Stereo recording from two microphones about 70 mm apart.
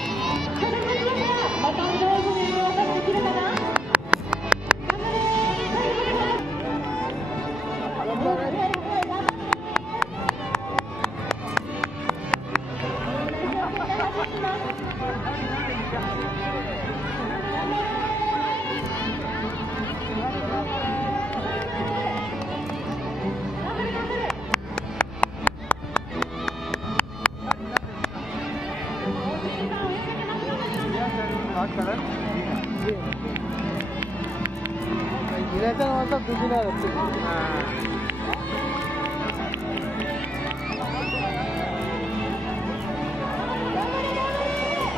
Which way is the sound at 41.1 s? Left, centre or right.
Centre.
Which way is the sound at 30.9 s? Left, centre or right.
Centre.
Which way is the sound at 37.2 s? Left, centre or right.
Left.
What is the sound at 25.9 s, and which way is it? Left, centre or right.
Music, centre.